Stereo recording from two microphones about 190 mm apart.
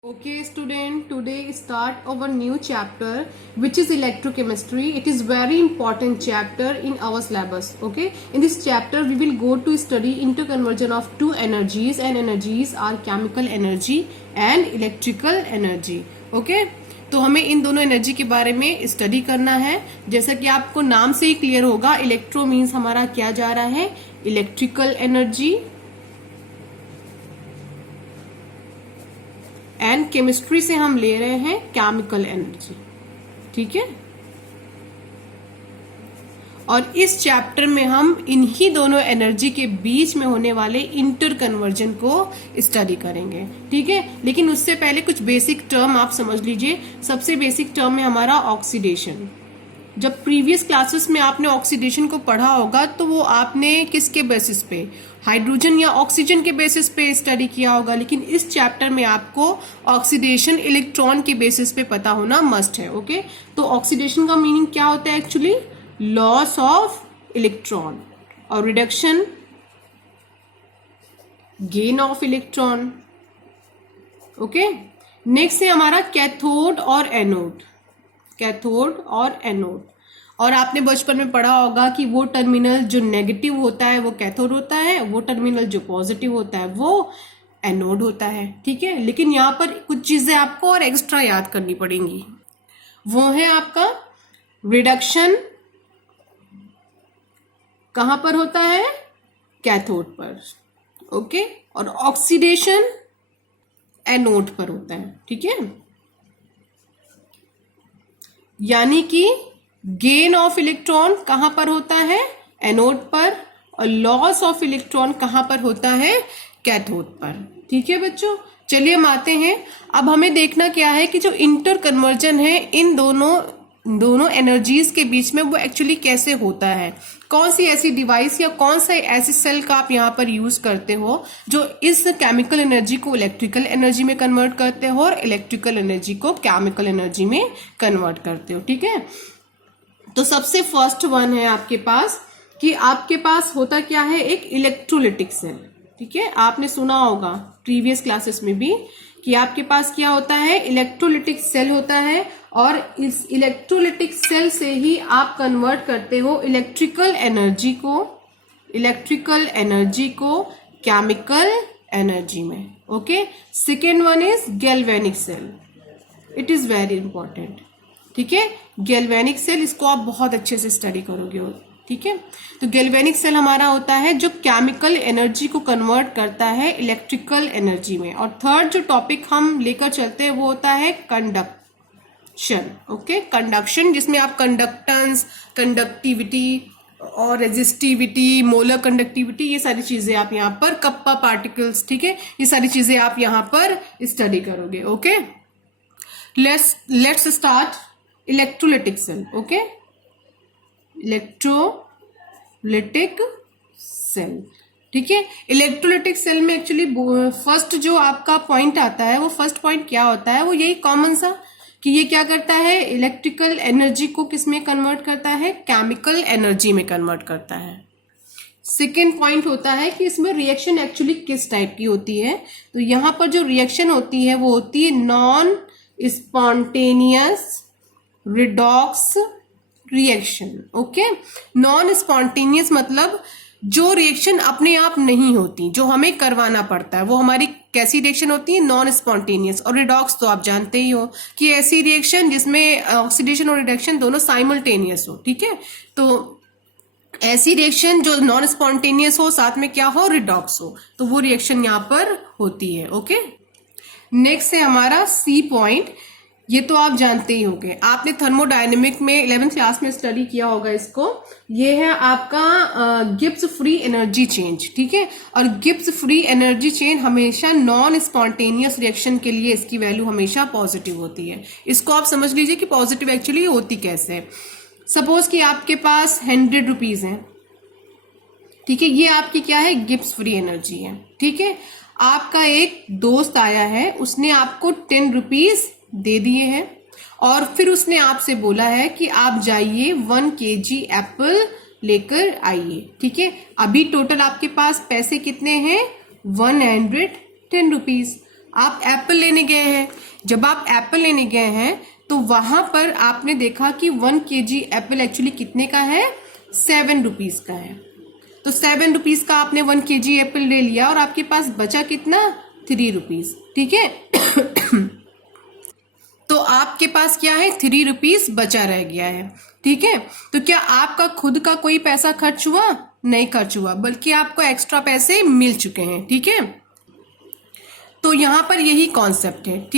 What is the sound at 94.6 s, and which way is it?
A woman's voice, 35° right (ahead or behind).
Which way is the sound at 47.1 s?
35° right (ahead or behind).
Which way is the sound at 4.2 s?
20° right (ahead or behind).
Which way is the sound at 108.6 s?
35° right (ahead or behind).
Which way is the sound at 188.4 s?
60° right (ahead or behind).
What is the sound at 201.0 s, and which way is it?
A woman's voice, 40° right (ahead or behind).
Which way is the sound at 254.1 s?
55° right (ahead or behind).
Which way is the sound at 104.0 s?
50° right (ahead or behind).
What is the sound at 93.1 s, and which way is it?
Speech, 40° right (ahead or behind).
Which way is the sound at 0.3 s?
35° right (ahead or behind).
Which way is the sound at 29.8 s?
30° right (ahead or behind).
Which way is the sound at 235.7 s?
55° right (ahead or behind).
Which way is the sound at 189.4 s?
35° right (ahead or behind).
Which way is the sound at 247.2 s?
60° right (ahead or behind).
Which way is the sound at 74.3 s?
30° right (ahead or behind).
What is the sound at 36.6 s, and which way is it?
A woman's voice, 30° right (ahead or behind).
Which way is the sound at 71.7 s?
30° right (ahead or behind).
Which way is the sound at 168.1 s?
35° right (ahead or behind).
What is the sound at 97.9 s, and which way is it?
A woman's voice, 30° right (ahead or behind).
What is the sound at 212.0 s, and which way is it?
A woman's voice, 40° right (ahead or behind).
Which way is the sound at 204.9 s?
45° right (ahead or behind).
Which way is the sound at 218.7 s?
50° right (ahead or behind).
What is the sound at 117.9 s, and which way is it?
A woman's voice, 35° right (ahead or behind).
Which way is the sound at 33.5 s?
30° right (ahead or behind).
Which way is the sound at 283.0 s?
40° right (ahead or behind).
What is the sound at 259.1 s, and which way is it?
A woman's voice, 55° right (ahead or behind).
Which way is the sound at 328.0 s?
50° right (ahead or behind).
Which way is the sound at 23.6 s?
30° right (ahead or behind).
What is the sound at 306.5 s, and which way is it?
A woman's voice, 45° right (ahead or behind).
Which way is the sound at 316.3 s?
60° right (ahead or behind).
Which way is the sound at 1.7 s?
20° right (ahead or behind).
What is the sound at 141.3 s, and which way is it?
A woman's voice, 35° right (ahead or behind).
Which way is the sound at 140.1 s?
35° right (ahead or behind).